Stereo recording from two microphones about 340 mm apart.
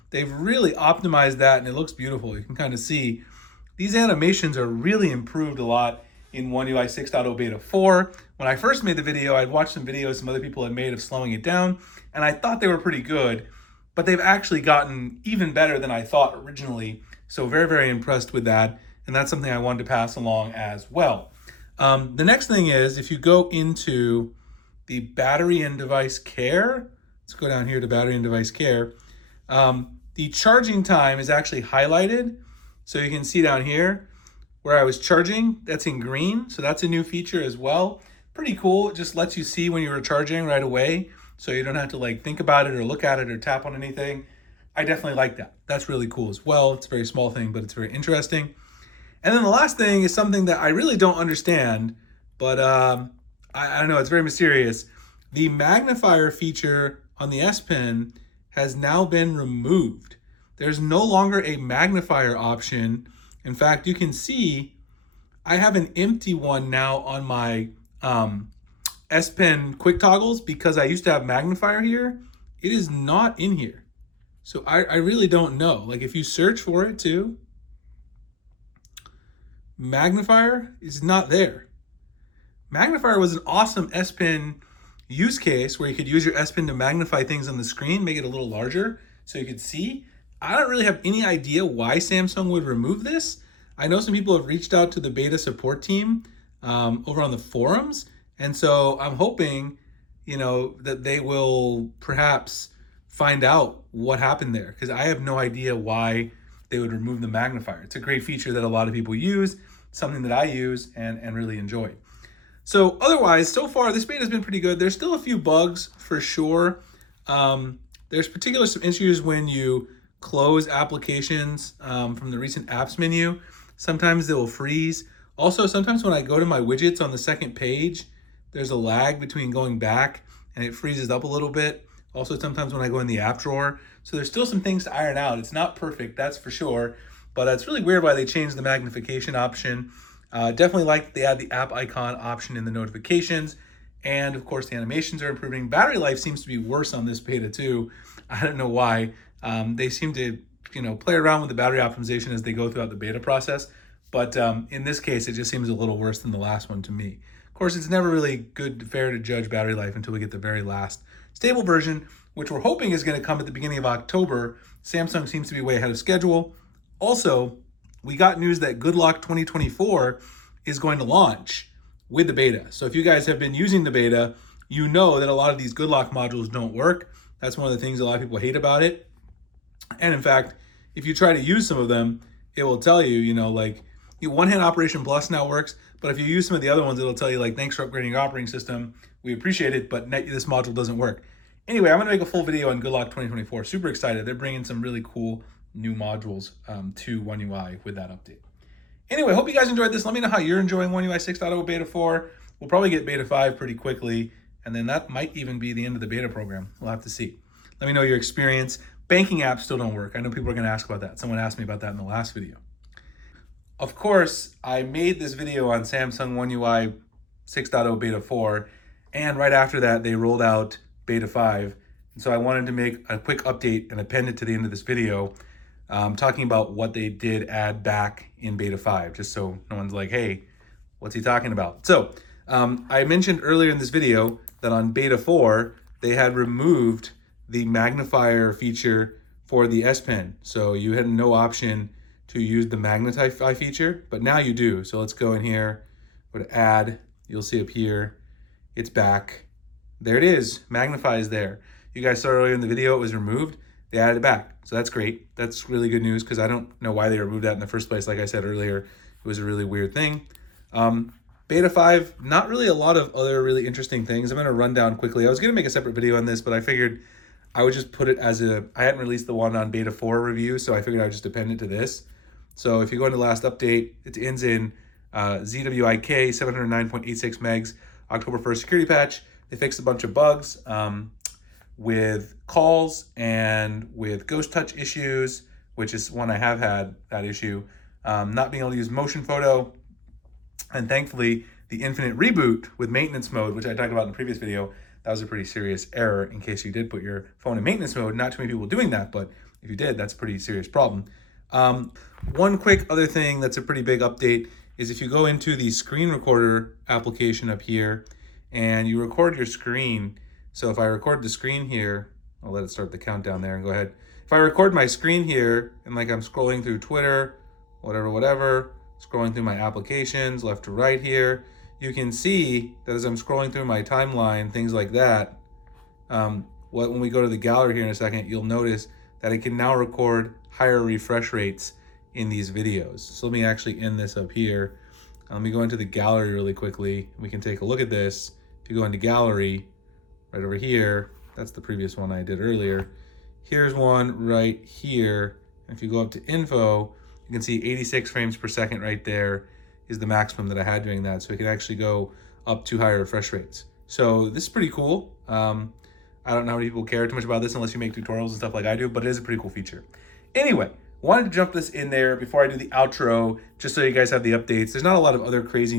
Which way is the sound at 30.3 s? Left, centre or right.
Centre.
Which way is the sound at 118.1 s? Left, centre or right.
Centre.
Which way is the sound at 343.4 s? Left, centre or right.
Centre.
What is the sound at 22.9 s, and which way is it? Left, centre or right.
Speech, centre.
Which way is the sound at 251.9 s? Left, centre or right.
Centre.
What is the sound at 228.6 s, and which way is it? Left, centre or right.
Speech, centre.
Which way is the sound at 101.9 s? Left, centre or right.
Centre.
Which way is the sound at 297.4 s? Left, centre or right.
Centre.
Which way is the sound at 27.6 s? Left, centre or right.
Left.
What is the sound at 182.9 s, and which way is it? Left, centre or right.
Speech, centre.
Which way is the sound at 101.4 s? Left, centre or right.
Left.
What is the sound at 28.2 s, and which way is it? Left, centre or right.
Speech, centre.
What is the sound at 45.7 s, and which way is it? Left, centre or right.
Speech, centre.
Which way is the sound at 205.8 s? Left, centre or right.
Centre.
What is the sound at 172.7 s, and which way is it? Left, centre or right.
Speech, centre.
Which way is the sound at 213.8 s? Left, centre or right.
Centre.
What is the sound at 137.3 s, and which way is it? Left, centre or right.
Speech, centre.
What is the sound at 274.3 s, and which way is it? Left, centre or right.
Speech, centre.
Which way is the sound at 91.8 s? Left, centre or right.
Centre.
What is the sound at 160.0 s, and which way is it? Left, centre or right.
Speech, centre.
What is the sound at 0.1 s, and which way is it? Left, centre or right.
A man's voice, centre.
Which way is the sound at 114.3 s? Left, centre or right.
Centre.